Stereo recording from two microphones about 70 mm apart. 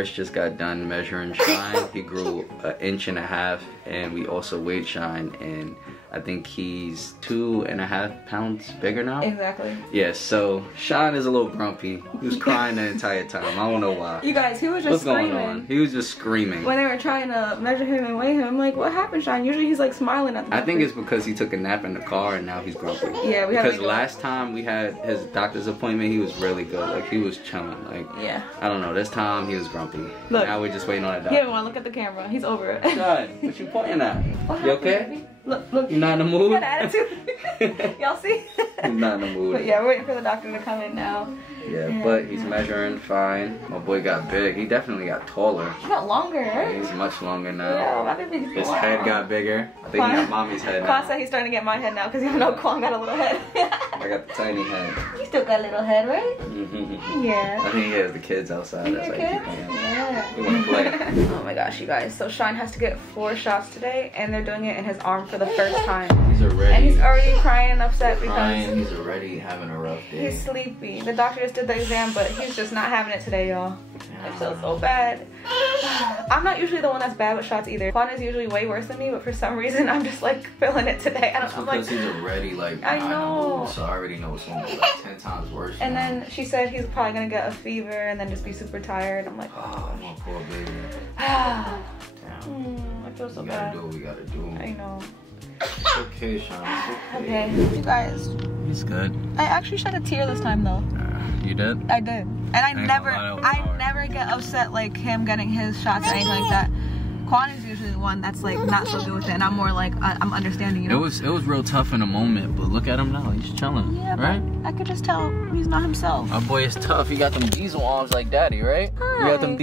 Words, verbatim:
Chris just got done measuring Shine. He grew an inch and a half, and we also weighed Shine, and I think he's two and a half pounds bigger now. Exactly. Yeah, so Shine is a little grumpy. He was crying the entire time. I don't know why. You guys, he was just What's screaming. What's going on? He was just screaming. When they were trying to measure him and weigh him, I'm like, what happened, Shine? Usually he's like smiling at the doctor. I think it's because he took a nap in the car and now he's grumpy. Yeah, we have Because last time we had his doctor's appointment, he was really good. Like, he was chilling. Like, yeah. I don't know. This time he was grumpy. Look. Now we're just waiting on a doctor. Yeah, want to look at the camera. He's over it. God, what you pointing at? What you okay? Baby? Look, look. You're not in the mood? Got attitude. Y'all see? He's not in the mood. But yeah, we're waiting for the doctor to come in now. Yeah, and but he's measuring fine. My boy got big. He definitely got taller. He got longer, right? Yeah, he's much longer now. Yeah, my baby's His wow. head got bigger. I think Quan, he got mommy's head now. Quan said he's starting to get my head now because you know Quan got a little head. I got the tiny head. You still got a little head, right? Mm-hmm. Yeah. I think he has the kids outside. That's like yeah. He want to play. Oh my gosh, you guys. So Shine has to get four shots today, and they're doing it in his arm for the first time. He's already. And he's already crying and upset because crying. He's already having a rough day. He's sleepy. The doctor just did the exam, but he's just not having it today, y'all. I feel so bad. I'm not usually the one that's bad with shots either. Quan is usually way worse than me, but for some reason I'm just like feeling it today. I don't know. Because like, he's already like I know. So I already know it's only like ten times worse. And now. Then she said he's probably gonna get a fever and then just be super tired. I'm like, oh, my poor baby. Damn. Mm, I feel so we bad. We gotta do what we gotta do. I know. It's okay, Shine. It's okay. Okay, you guys. He's good. I actually shed a tear this time though. Uh, you did? I did. And I, I never, I hard. never get upset like him getting his shots or anything like that. Quan is usually the one that's like not so good with it, and I'm more like I, I'm understanding. You know. It was, it was real tough in a moment, but look at him now. He's chilling. Yeah, right? I could just tell he's not himself. Our boy is tough. He got them diesel arms like daddy, right? Hi. You got them.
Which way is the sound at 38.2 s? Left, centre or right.
Left.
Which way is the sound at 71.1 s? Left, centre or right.
Left.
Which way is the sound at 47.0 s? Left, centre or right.
Right.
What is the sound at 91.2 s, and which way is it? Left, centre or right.
A woman's voice, left.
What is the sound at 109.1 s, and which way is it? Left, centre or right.
Speech, left.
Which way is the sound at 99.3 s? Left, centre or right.
Centre.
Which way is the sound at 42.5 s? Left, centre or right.
Centre.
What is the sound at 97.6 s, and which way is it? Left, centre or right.
Speech, centre.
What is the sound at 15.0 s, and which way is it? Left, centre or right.
Speech, centre.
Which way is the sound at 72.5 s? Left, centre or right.
Centre.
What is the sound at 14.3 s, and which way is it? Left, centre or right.
A woman's voice, left.